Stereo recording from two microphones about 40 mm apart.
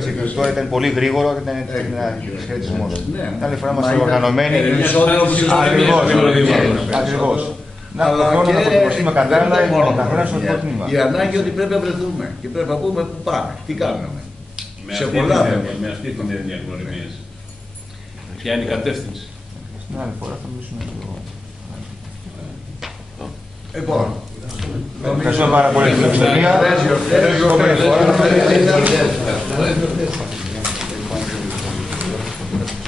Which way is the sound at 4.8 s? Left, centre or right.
Left.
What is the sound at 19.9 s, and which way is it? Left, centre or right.
A man's voice, right.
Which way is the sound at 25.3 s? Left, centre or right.
Right.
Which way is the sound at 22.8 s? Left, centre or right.
Centre.